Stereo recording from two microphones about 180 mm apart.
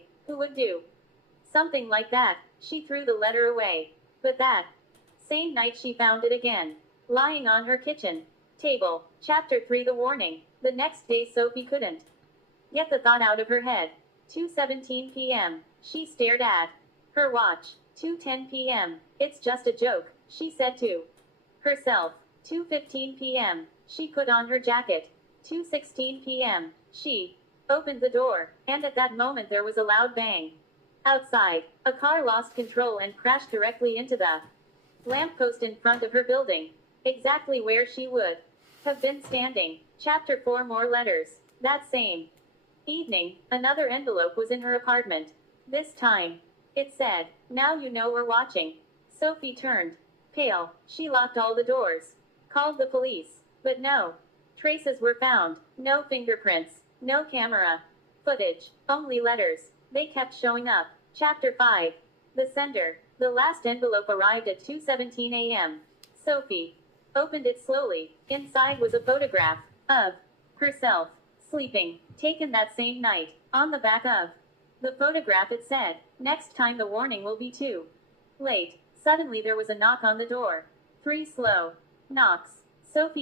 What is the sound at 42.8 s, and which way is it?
A woman's voice, 20° right (ahead or behind).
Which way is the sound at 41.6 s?
25° right (ahead or behind).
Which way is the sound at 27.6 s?
25° right (ahead or behind).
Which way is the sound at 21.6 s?
25° right (ahead or behind).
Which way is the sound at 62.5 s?
20° right (ahead or behind).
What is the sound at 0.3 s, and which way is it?
A woman's voice, 25° right (ahead or behind).